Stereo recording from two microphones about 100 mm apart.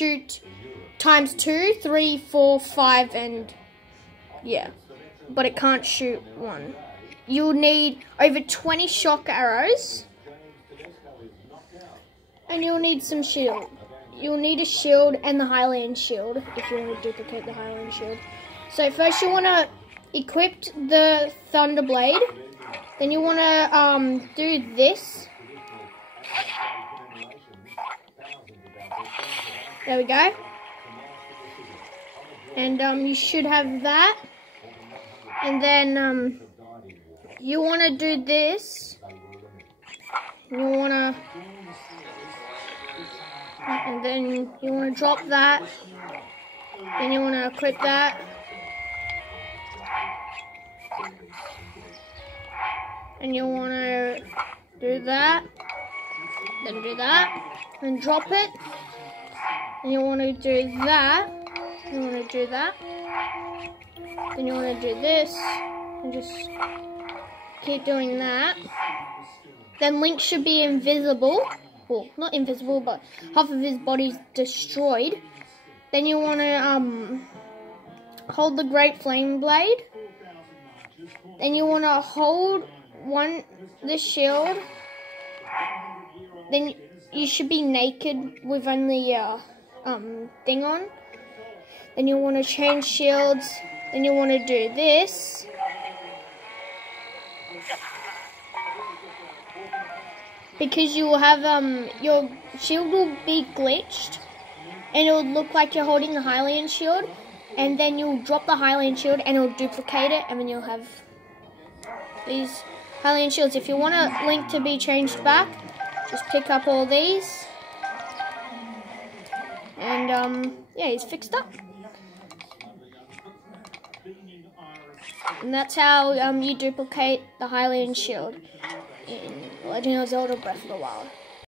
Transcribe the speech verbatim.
shoot times two, three, four, five, and yeah. But it can't shoot one. You'll need over twenty shock arrows. And you'll need some shield. You'll need a shield and the Hylian shield if you want to duplicate the Hylian shield. So first you want to equip the Thunderblade. Then you want to um, do this. There we go. And um, you should have that. And then um, you want to do this. You want to... And then you want to drop that. Then you want to equip that. And you want to do that. Then do that. Then drop it. And you want to do that. You want to do that. Then you want to do this. And just keep doing that. Then Link should be invisible. Well, not invisible, but half of his body's destroyed. Then you want to um, hold the Great Flame Blade. Then you want to hold one the shield. Then you should be naked with only uh, um thing on. Then you want to change shields. Then you want to do this. Because you will have, um, your shield will be glitched. And it will look like you're holding the Hylian shield. And then you'll drop the Hylian shield and it will duplicate it. And then you'll have these Hylian shields. If you want a Link to be changed back, just pick up all these. And, um, yeah, he's fixed up. And that's how, um, you duplicate the Hylian shield in Legend of Zelda Breath of the Wild.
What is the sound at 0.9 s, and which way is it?
A woman's voice, 35° right (ahead or behind).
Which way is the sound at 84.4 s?
15° left (ahead or behind).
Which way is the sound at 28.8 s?
15° left (ahead or behind).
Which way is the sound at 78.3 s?
40° right (ahead or behind).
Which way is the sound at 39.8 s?
20° left (ahead or behind).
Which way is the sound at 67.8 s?
40° right (ahead or behind).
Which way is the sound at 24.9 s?
40° left (ahead or behind).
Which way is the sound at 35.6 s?
35° right (ahead or behind).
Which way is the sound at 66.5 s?
15° left (ahead or behind).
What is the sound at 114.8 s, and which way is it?
A woman's voice, 35° right (ahead or behind).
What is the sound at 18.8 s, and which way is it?
A woman's voice, 35° right (ahead or behind).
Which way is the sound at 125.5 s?
35° right (ahead or behind).